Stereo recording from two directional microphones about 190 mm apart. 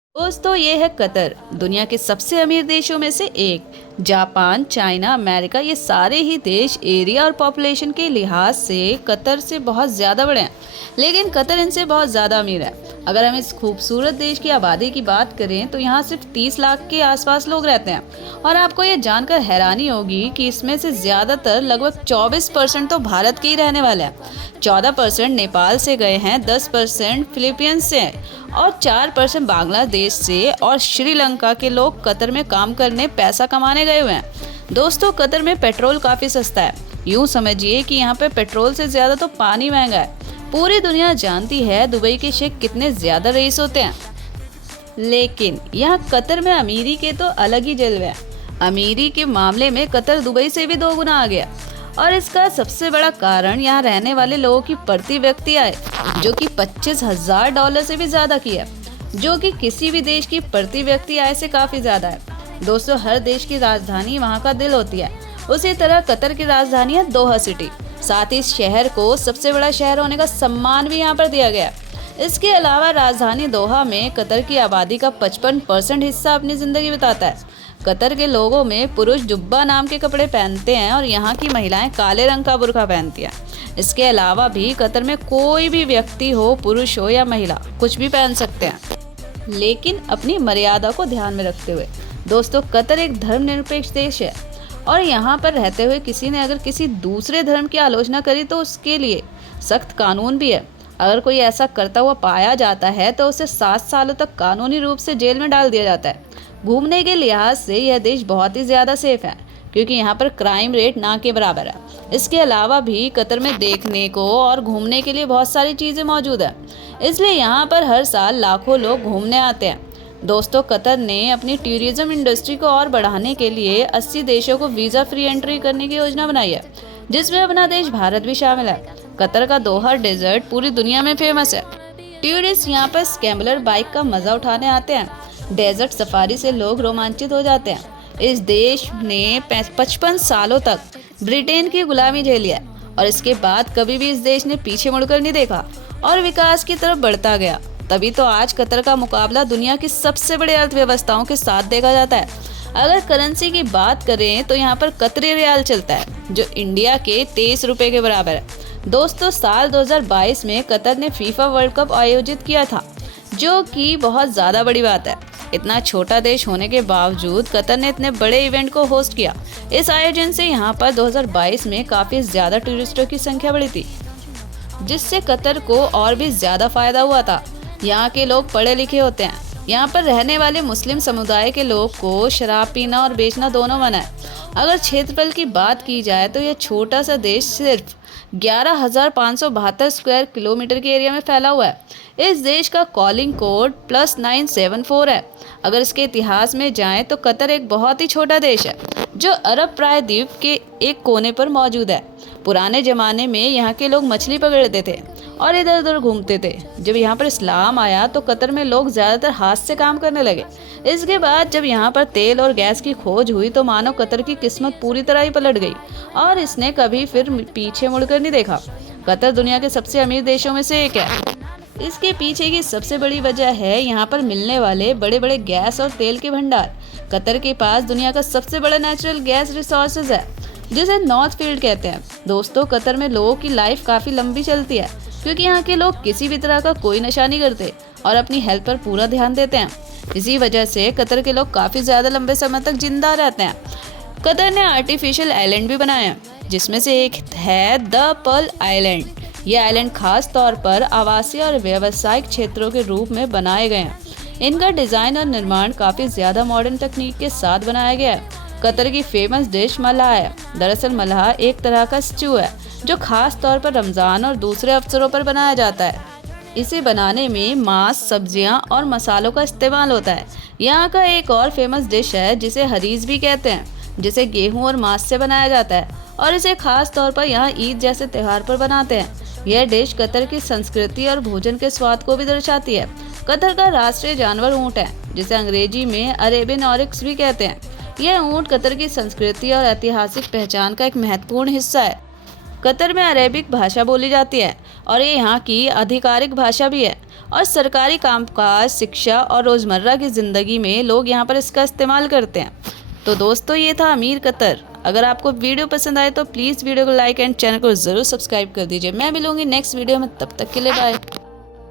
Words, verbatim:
दोस्तों ये है कतर, दुनिया के सबसे अमीर देशों में से एक। जापान, चाइना, अमेरिका ये सारे ही देश एरिया और पॉपुलेशन के लिहाज से कतर से बहुत ज़्यादा बड़े हैं, लेकिन कतर इनसे बहुत ज़्यादा अमीर है। अगर हम इस खूबसूरत देश की आबादी की बात करें तो यहाँ सिर्फ तीस लाख के आसपास लोग रहते हैं और आपको ये जानकर हैरानी होगी कि इसमें से ज़्यादातर लगभग चौबीस परसेंट तो भारत के ही रहने वाले हैं, चौदह परसेंट नेपाल से गए हैं, दस परसेंट फिलीपींस से हैं और चार परसेंट बांग्लादेश से और श्रीलंका के लोग कतर में काम करने पैसा कमाने गए हुए हैं। दोस्तों कतर में पेट्रोल काफ़ी सस्ता है, यूँ समझिए कि यहाँ पे पेट्रोल से ज़्यादा तो पानी महंगा है। पूरी दुनिया जानती है दुबई के शेख कितने ज़्यादा रईस होते हैं, लेकिन यहाँ कतर में अमीरी के तो अलग ही जलवे हैं। अमीरी के मामले में कतर दुबई से भी दो गुना आ गया और इसका सबसे बड़ा कारण यहाँ रहने वाले लोगों की प्रति व्यक्ति आय, जो कि पच्चीस हजार डॉलर से भी ज़्यादा की है, जो कि किसी भी देश की प्रति व्यक्ति आय से काफ़ी ज़्यादा है। दोस्तों हर देश की राजधानी वहाँ का दिल होती है, उसी तरह कतर की राजधानी है दोहा सिटी। साथ ही इस शहर को सबसे बड़ा शहर होने का सम्मान भी यहाँ पर दिया गया। इसके अलावा राजधानी दोहा में कतर की आबादी का पचपन परसेंट हिस्सा अपनी ज़िंदगी बिताता है। कतर के लोगों में पुरुष जुब्बा नाम के कपड़े पहनते हैं और यहाँ की महिलाएं काले रंग का बुर्का पहनती हैं। इसके अलावा भी कतर में कोई भी व्यक्ति हो, पुरुष हो या महिला, कुछ भी पहन सकते हैं, लेकिन अपनी मर्यादा को ध्यान में रखते हुए। दोस्तों कतर एक धर्मनिरपेक्ष देश है और यहाँ पर रहते हुए किसी ने अगर किसी दूसरे धर्म की आलोचना करी तो उसके लिए सख्त कानून भी है। अगर कोई ऐसा करता हुआ पाया जाता है तो उसे सात सालों तक कानूनी रूप से जेल में डाल दिया जाता है। घूमने के लिहाज से यह देश बहुत ही ज़्यादा सेफ है क्योंकि यहाँ पर क्राइम रेट ना के बराबर है। इसके अलावा भी कतर में देखने को और घूमने के लिए बहुत सारी चीज़ें मौजूद हैं, इसलिए यहाँ पर हर साल लाखों लोग घूमने आते हैं। दोस्तों कतर ने अपनी टूरिज्म इंडस्ट्री को और बढ़ाने के लिए अस्सी देशों को वीज़ा फ्री एंट्री करने की योजना बनाई है, जिसमें अपना देश भारत भी शामिल है। कतर का दोहा डेजर्ट पूरी दुनिया में फेमस है। टूरिस्ट यहाँ पर स्कैम्बलर बाइक का मज़ा उठाने आते हैं। डेजर्ट सफारी से लोग रोमांचित हो जाते हैं। इस देश ने पचपन सालों तक ब्रिटेन की गुलामी झेली है और इसके बाद कभी भी इस देश ने पीछे मुड़कर नहीं देखा और विकास की तरफ बढ़ता गया। तभी तो आज कतर का मुकाबला दुनिया की सबसे बड़ी अर्थव्यवस्थाओं के साथ देखा जाता है। अगर करेंसी की बात करें तो यहाँ पर कतरी रियाल चलता है, जो इंडिया के तेईस रुपए के बराबर है। दोस्तों साल दो हज़ार बाईस में कतर ने फीफा वर्ल्ड कप आयोजित किया था, जो कि बहुत ज़्यादा बड़ी बात है। इतना छोटा देश होने के बावजूद कतर ने इतने बड़े इवेंट को होस्ट किया। इस आयोजन से यहाँ पर दो हज़ार बाईस में काफ़ी ज़्यादा टूरिस्टों की संख्या बढ़ी थी, जिससे कतर को और भी ज़्यादा फ़ायदा हुआ था। यहाँ के लोग पढ़े लिखे होते हैं। यहाँ पर रहने वाले मुस्लिम समुदाय के लोग को शराब पीना और बेचना दोनों मना है। अगर क्षेत्रफल की बात की जाए तो यह छोटा सा देश सिर्फ ग्यारह हज़ार पाँच सौ बहत्तर स्क्वायर किलोमीटर के एरिया में फैला हुआ है। इस देश का calling code plus nine seven four है। अगर इसके इतिहास में जाएं तो कतर एक बहुत ही छोटा देश है जो अरब प्रायद्वीप के एक कोने पर मौजूद है। पुराने ज़माने में यहाँ के लोग मछली पकड़ते थे और इधर उधर घूमते थे। जब यहाँ पर इस्लाम आया तो कतर में लोग ज़्यादातर हाथ से काम करने लगे। इसके बाद जब यहाँ पर तेल और गैस की खोज हुई तो मानो कतर की किस्मत पूरी तरह ही पलट गई और इसने कभी फिर पीछे मुड़कर नहीं देखा। कतर दुनिया के सबसे अमीर देशों में से एक है। इसके पीछे की सबसे बड़ी वजह है यहाँ पर मिलने वाले बड़े बड़े गैस और तेल के भंडार। कतर के पास दुनिया का सबसे बड़ा नेचुरल गैस रिसोर्सेज है, जिसे नॉर्थ फील्ड कहते हैं। दोस्तों, कतर में लोगों की लाइफ काफ़ी लंबी चलती है क्योंकि यहाँ के लोग किसी भी तरह का कोई नशा नहीं करते और अपनी हेल्थ पर पूरा ध्यान देते हैं। इसी वजह से कतर के लोग काफ़ी ज़्यादा लंबे समय तक जिंदा रहते हैं। कतर ने आर्टिफिशियल आइलैंड भी बनाए हैं, जिसमें से एक है द पर्ल आइलैंड। ये आइलैंड खास तौर पर आवासीय और व्यावसायिक क्षेत्रों के रूप में बनाए गए हैं। इनका डिज़ाइन और निर्माण काफ़ी ज़्यादा मॉडर्न तकनीक के साथ बनाया गया है। कतर की फेमस डिश मल्लाह है। दरअसल मल्लाह एक तरह का स्ट्यू है जो खास तौर पर रमज़ान और दूसरे अवसरों पर बनाया जाता है। इसे बनाने में मांस, सब्जियां और मसालों का इस्तेमाल होता है। यहाँ का एक और फेमस डिश है जिसे हरीज़ भी कहते हैं, जिसे गेहूं और मांस से बनाया जाता है और इसे खास तौर पर यहाँ ईद जैसे त्यौहार पर बनाते हैं। यह डिश कतर की संस्कृति और भोजन के स्वाद को भी दर्शाती है। कतर का राष्ट्रीय जानवर ऊँट है, जिसे अंग्रेजी में अरेबियन ऑरिक्स भी कहते हैं। यह ऊँट कतर की संस्कृति और ऐतिहासिक पहचान का एक महत्वपूर्ण हिस्सा है। कतर में अरेबिक भाषा बोली जाती है और ये यहाँ की आधिकारिक भाषा भी है और सरकारी कामकाज, शिक्षा और रोज़मर्रा की ज़िंदगी में लोग यहाँ पर इसका इस्तेमाल करते हैं। तो दोस्तों, ये था अमीर कतर। अगर आपको वीडियो पसंद आए तो प्लीज़ वीडियो को लाइक एंड चैनल को ज़रूर सब्सक्राइब कर दीजिए। मैं मिलूँगी नेक्स्ट वीडियो में, तब तक के लिए बाय।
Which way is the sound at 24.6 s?
35° right (ahead or behind).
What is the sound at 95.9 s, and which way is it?
A woman's voice, 40° right (ahead or behind).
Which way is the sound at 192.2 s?
45° right (ahead or behind).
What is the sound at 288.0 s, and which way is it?
A woman's voice, 40° right (ahead or behind).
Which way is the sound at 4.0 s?
55° right (ahead or behind).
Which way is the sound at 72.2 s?
40° right (ahead or behind).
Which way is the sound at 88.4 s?
20° right (ahead or behind).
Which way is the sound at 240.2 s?
45° right (ahead or behind).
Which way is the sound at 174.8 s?
35° right (ahead or behind).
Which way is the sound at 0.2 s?
35° right (ahead or behind).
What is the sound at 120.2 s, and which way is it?
A woman's voice, 35° right (ahead or behind).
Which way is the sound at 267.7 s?
55° right (ahead or behind).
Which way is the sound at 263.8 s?
40° right (ahead or behind).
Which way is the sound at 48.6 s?
55° right (ahead or behind).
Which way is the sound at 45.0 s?
40° right (ahead or behind).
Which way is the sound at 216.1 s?
45° right (ahead or behind).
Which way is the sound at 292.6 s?
45° right (ahead or behind).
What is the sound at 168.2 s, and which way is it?
Speech, 45° right (ahead or behind).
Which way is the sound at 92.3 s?
45° right (ahead or behind).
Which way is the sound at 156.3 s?
30° right (ahead or behind).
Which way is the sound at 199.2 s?
25° right (ahead or behind).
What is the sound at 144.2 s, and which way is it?
Speech, 40° right (ahead or behind).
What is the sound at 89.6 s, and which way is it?
Speech, 35° right (ahead or behind).